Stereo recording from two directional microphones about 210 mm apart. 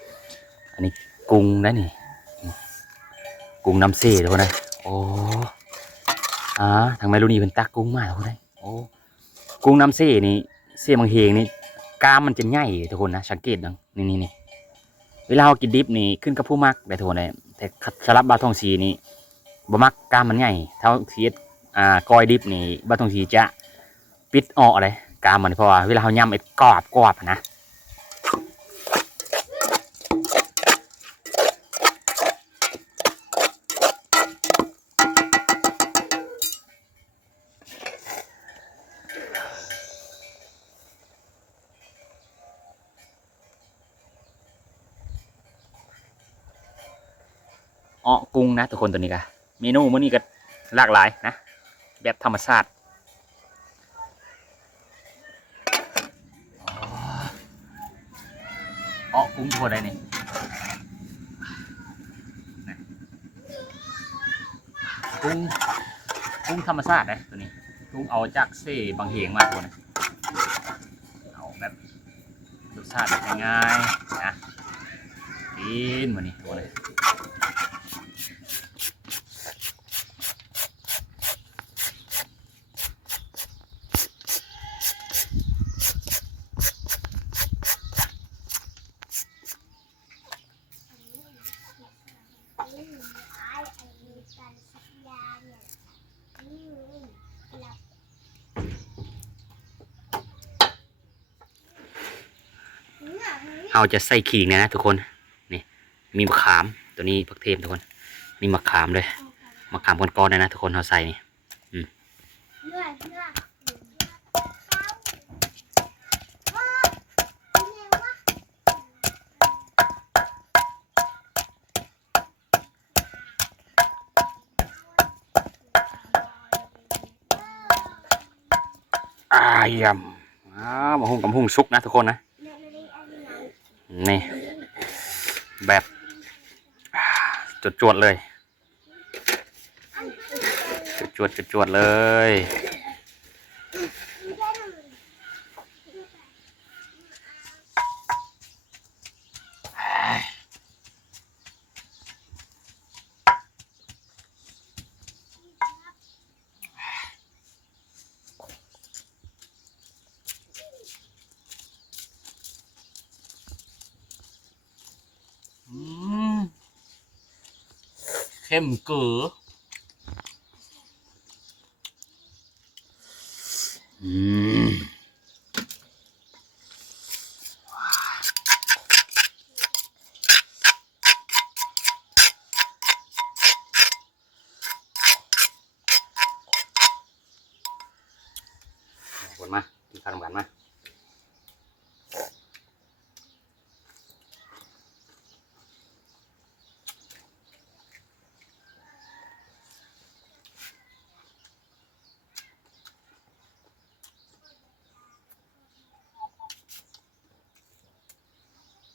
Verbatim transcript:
อันนี้กุ้งนะนี่กุ้งน้ำเซ่ทุกคนนะโอ้อ่าทางแม่ลูนี่เป็นตักกุ้งมากทุกคนนะโอ้กุ้งน้ำเซ่นี่เซ่บางเฮงนี่กล้ามมันจะใหญ่ทุกคนนะสังเกตดังนี่นี่นี่เวลาเรากินดิบนี่ขึ้นกับผู้มักได้ทุกคนเลยแต่สำหรับบาทองสีนี่บะมักกล้ามมันใหญ่เท่าเทียดอ่ากอยดิบนี่บาทองสีจะปิดออกเลยกล้ามมันเพราะว่าเวลาเราย่ำไอ้กรอบกรอบนะอ้อกุ้งนะทุกคนตัวนี้กันเมนูมื้อนี้ก็หลากหลายนะแบบธรรมชาติอ้อกุ้งตัวใดนี่กุ้งกุ้งธรรมชาตินะตัวนี้กุ้งเอาจากเซ่บางเหงมาตัวนี้เอาแบบรสชาติแบบง่ายๆนะกินมื้อนี้ตัวนี้เราจะใส่ขิงนะทุกคนนี่มีมะขามตัวนี้ผักเทศทุกคนมีมะขามเลยมะขามก้อนๆเลยนะทุกคนเราใส่นี่อืมอายำอ้าวมะฮุ่งกับหุ่งซุกนะทุกคนนะนี่แบบจวดๆเลยจวดๆจวดๆเลยเข้มเก๋ออืมวนมากินข้าวกันมา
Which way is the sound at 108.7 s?
Centre (ahead or behind).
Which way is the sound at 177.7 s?
20° left (ahead or behind).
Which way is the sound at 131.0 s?
5° right (ahead or behind).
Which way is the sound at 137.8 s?
5° left (ahead or behind).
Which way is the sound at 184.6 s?
5° right (ahead or behind).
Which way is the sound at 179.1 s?
10° right (ahead or behind).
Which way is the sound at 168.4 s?
5° left (ahead or behind).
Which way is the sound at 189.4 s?
15° left (ahead or behind).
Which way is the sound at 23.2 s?
10° left (ahead or behind).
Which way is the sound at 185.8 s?
5° right (ahead or behind).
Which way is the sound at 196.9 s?
10° left (ahead or behind).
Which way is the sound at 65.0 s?
Centre (ahead or behind).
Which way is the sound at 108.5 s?
20° right (ahead or behind).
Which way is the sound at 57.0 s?
5° left (ahead or behind).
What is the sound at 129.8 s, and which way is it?
Speech, 10° right (ahead or behind).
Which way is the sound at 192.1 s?
15° right (ahead or behind).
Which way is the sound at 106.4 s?
Centre (ahead or behind).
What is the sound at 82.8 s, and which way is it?
Rub, 10° left (ahead or behind).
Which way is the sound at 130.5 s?
5° right (ahead or behind).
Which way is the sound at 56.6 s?
25° left (ahead or behind).